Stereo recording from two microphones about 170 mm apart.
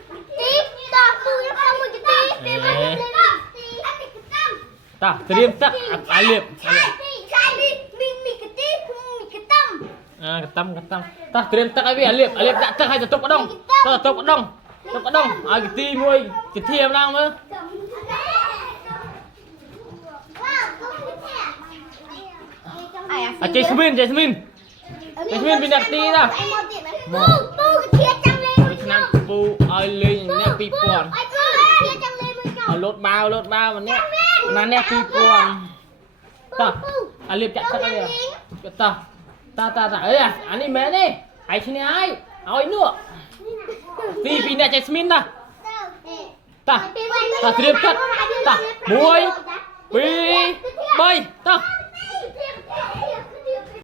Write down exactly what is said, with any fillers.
ตาเตรียมตะอาเลียบอ่ากระตั้มกระตั้มตาเตรียมตะไอ้พี่อาเลียบอาเลียบตะตะให้จะตกกระดองตะตกกระดองตกกระดองอากตีมวยกระเทียมนั่งมั้ยอ่ะเจสมินเจสมินเจสมินเป็นนักตีนะปูปูกระเทียมจังเลยนักปูเอาเลยเนี่ยปีปอนเอารถบ้ารถบ้าวันนี้นั่นเนี่ยปีปอนตาอาเลียบจัดสักอะไรตาตาตาตาเอ้ยอันนี้แม่นี่ไอ้ชิ้นนี้ไอ้เอาไอ้นู่นตีปีเนี่ยเจสมินนะตาตาเตรียมจัดตามวยปีใบตา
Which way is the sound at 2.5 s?
40° left (ahead or behind).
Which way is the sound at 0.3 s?
60° left (ahead or behind).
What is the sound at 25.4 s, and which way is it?
Speech, 35° left (ahead or behind).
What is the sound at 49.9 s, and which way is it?
A woman's voice, 40° left (ahead or behind).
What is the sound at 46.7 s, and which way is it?
A woman's voice, 45° left (ahead or behind).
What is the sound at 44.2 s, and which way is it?
A woman's voice, 35° left (ahead or behind).